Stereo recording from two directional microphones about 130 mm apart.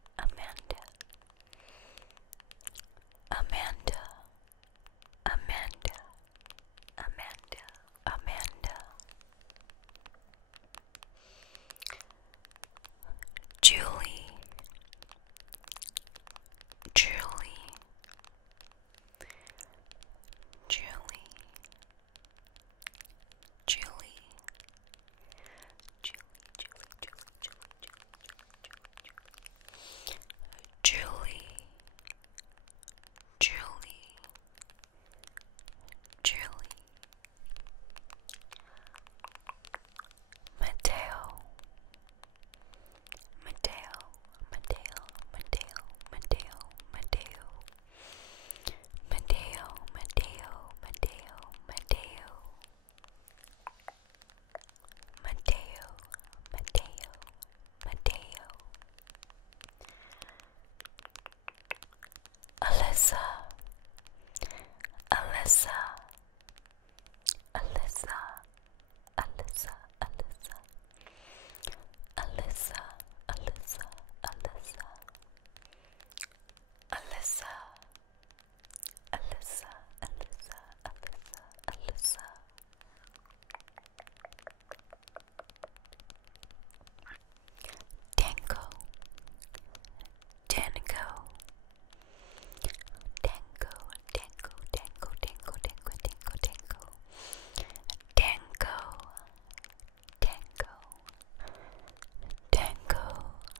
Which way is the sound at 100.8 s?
50° left (ahead or behind).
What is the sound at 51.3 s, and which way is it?
Whispering, 60° left (ahead or behind).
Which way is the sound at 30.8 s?
65° left (ahead or behind).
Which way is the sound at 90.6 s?
35° right (ahead or behind).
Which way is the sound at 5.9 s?
60° left (ahead or behind).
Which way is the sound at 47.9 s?
25° left (ahead or behind).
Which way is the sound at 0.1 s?
10° right (ahead or behind).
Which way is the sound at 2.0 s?
55° left (ahead or behind).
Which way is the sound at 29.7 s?
35° left (ahead or behind).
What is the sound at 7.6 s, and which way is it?
Whispering, 50° left (ahead or behind).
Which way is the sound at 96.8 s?
20° left (ahead or behind).